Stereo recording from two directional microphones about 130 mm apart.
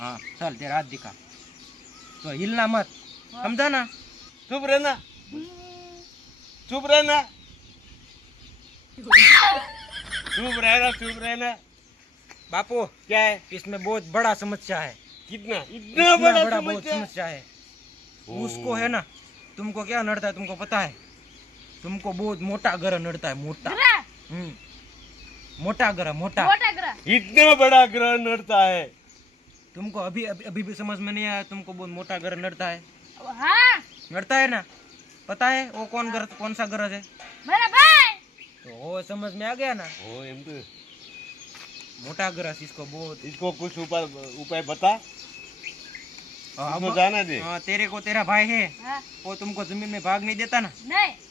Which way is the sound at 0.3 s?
15° right (ahead or behind).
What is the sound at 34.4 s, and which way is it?
A man's voice, 10° right (ahead or behind).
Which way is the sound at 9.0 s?
30° right (ahead or behind).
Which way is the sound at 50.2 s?
25° right (ahead or behind).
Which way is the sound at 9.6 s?
Centre (ahead or behind).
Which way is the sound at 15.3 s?
Centre (ahead or behind).